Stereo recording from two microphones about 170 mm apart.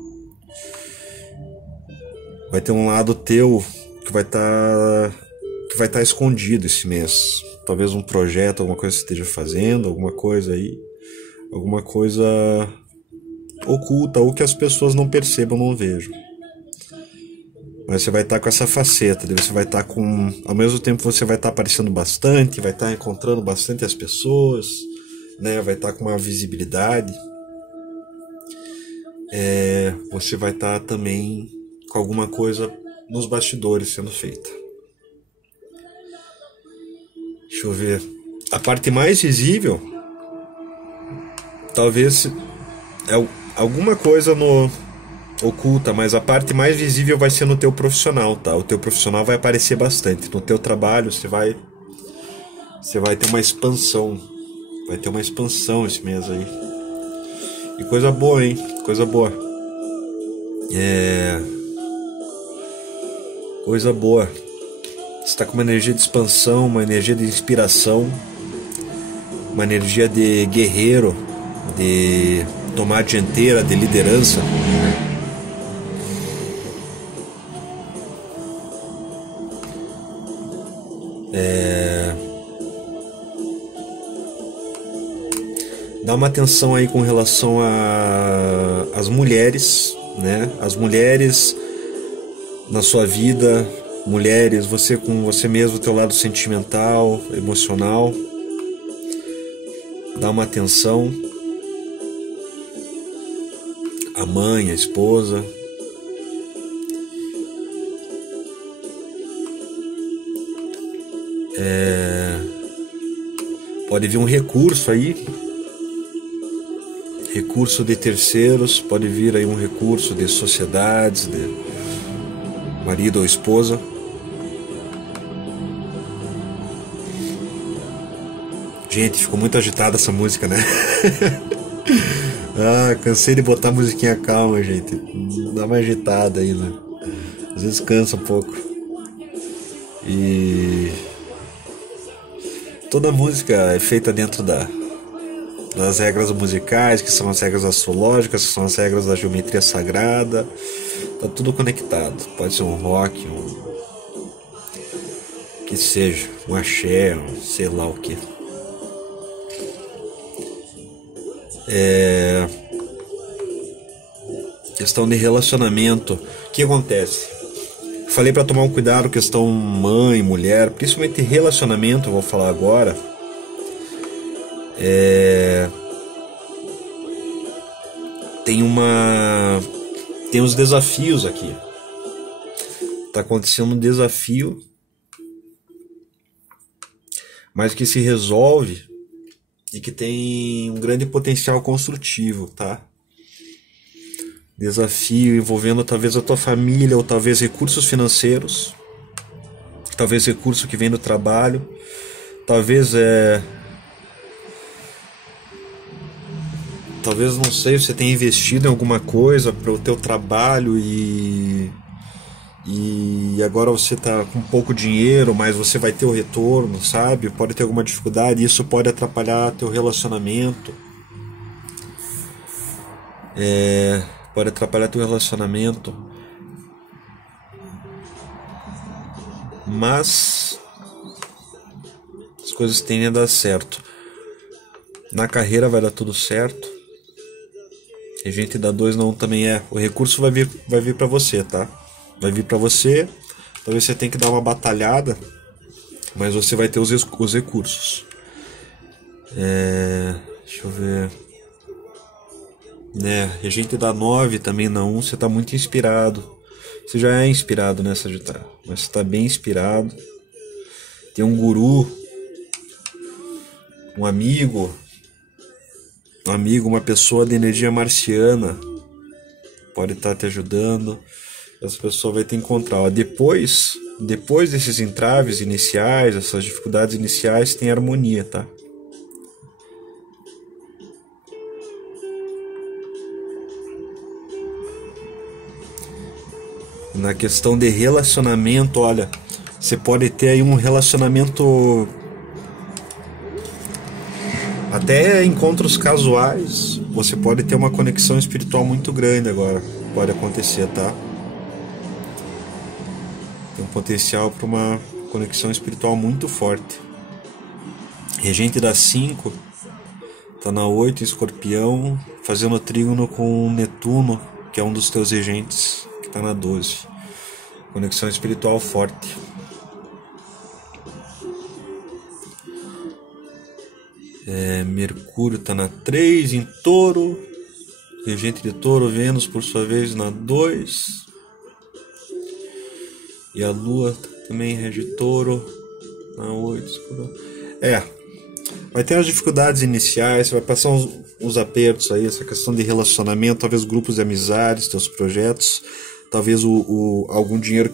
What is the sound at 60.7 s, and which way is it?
A man's voice, 70° right (ahead or behind).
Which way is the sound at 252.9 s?
50° right (ahead or behind).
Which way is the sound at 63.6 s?
70° right (ahead or behind).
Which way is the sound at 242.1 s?
75° right (ahead or behind).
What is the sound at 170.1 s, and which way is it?
Speech, 60° right (ahead or behind).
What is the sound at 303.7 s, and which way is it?
Speech, 55° right (ahead or behind).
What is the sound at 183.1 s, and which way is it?
A man's voice, 75° right (ahead or behind).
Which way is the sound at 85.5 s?
70° right (ahead or behind).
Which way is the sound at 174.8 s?
75° right (ahead or behind).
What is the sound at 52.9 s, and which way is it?
Speech, 40° right (ahead or behind).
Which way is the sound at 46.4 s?
90° right.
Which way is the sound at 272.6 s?
75° right (ahead or behind).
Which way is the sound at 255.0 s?
90° right.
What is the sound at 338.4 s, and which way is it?
Speech, 45° right (ahead or behind).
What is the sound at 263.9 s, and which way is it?
Speech, 55° right (ahead or behind).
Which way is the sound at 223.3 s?
80° right.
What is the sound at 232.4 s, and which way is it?
Speech, 90° right.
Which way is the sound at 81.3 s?
70° right (ahead or behind).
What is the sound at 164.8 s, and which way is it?
A man's voice, 70° right (ahead or behind).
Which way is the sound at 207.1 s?
35° right (ahead or behind).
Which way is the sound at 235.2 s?
90° right.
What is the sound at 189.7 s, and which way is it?
Speech, 40° right (ahead or behind).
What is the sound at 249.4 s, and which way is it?
Speech, 65° right (ahead or behind).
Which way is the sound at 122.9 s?
60° right (ahead or behind).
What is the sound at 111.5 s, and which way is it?
Music, 65° right (ahead or behind).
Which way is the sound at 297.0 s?
60° right (ahead or behind).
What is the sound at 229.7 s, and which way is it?
Speech, 90° right.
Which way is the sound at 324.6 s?
60° right (ahead or behind).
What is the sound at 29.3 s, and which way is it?
Speech, 55° right (ahead or behind).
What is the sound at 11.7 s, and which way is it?
Speech, 70° right (ahead or behind).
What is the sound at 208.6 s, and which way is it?
Speech, 90° right.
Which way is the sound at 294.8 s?
90° right.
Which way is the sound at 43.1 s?
75° right (ahead or behind).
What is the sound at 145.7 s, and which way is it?
Speech, 60° right (ahead or behind).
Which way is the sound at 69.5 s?
70° right (ahead or behind).